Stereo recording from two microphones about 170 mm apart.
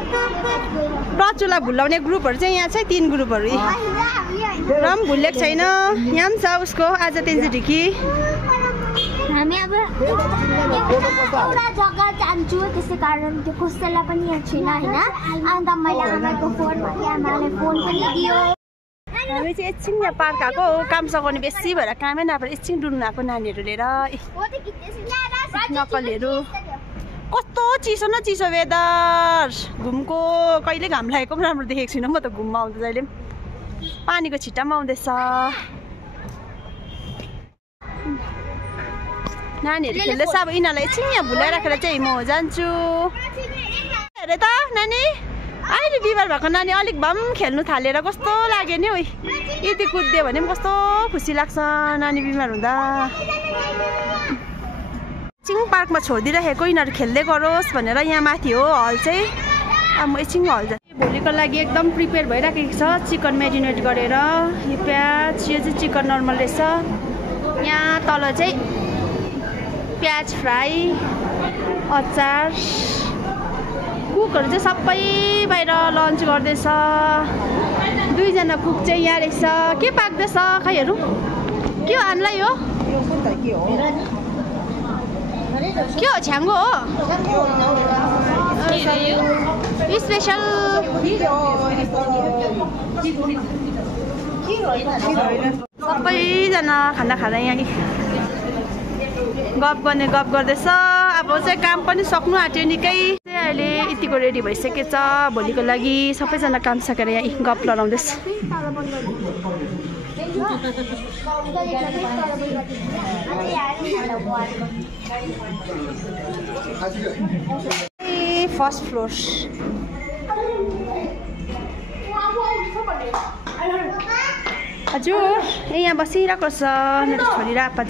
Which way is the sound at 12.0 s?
40° right (ahead or behind).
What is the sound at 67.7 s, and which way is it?
A woman's voice, centre (ahead or behind).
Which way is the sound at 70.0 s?
5° left (ahead or behind).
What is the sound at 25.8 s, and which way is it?
Speech, 5° left (ahead or behind).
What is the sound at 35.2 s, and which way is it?
Speech, 10° left (ahead or behind).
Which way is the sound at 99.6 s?
5° right (ahead or behind).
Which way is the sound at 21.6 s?
5° right (ahead or behind).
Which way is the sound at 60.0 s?
5° left (ahead or behind).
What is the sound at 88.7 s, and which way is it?
Speech, 45° right (ahead or behind).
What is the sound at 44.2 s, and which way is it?
Speech, centre (ahead or behind).